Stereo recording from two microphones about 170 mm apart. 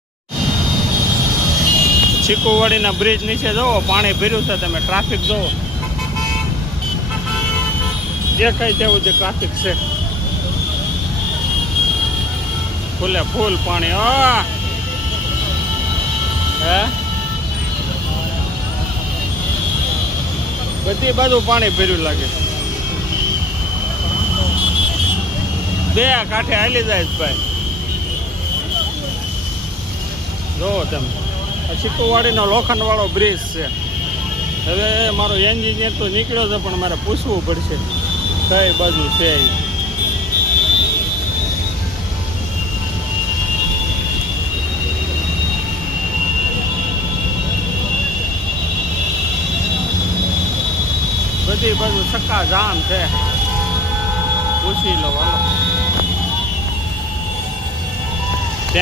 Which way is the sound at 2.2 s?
10° right (ahead or behind).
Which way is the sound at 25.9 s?
10° right (ahead or behind).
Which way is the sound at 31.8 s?
20° right (ahead or behind).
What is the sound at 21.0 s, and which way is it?
Speech, 20° right (ahead or behind).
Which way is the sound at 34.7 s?
25° right (ahead or behind).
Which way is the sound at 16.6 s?
5° left (ahead or behind).